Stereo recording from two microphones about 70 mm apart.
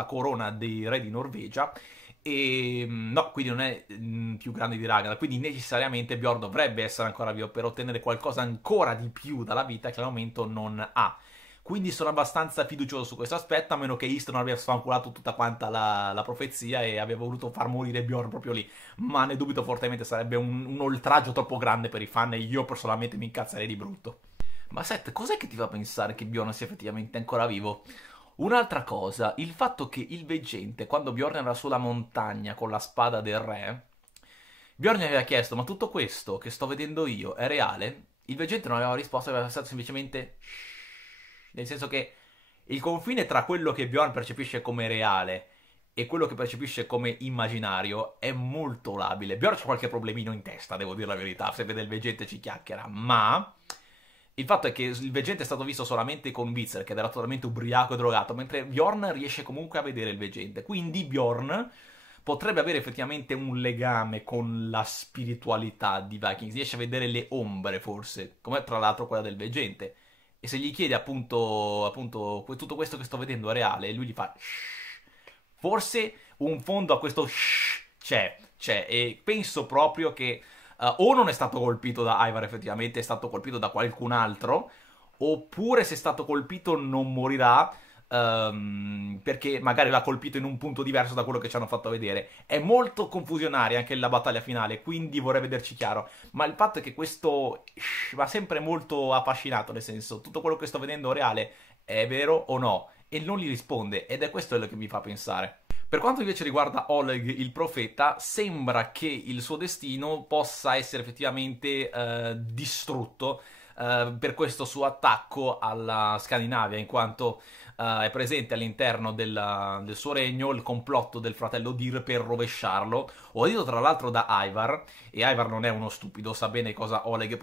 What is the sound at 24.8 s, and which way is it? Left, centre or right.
Speech, centre.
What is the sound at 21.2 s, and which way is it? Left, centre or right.
Speech, left.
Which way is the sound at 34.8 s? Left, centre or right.
Centre.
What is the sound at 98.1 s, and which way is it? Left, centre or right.
Speech, left.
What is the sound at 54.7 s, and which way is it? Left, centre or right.
Speech, left.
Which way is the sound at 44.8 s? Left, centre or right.
Centre.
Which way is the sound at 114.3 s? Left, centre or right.
Centre.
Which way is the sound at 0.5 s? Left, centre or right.
Left.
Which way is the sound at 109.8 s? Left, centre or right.
Centre.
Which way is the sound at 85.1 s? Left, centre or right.
Centre.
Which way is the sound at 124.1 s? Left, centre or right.
Left.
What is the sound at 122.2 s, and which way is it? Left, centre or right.
Speech, centre.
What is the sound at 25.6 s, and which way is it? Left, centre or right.
Speech, centre.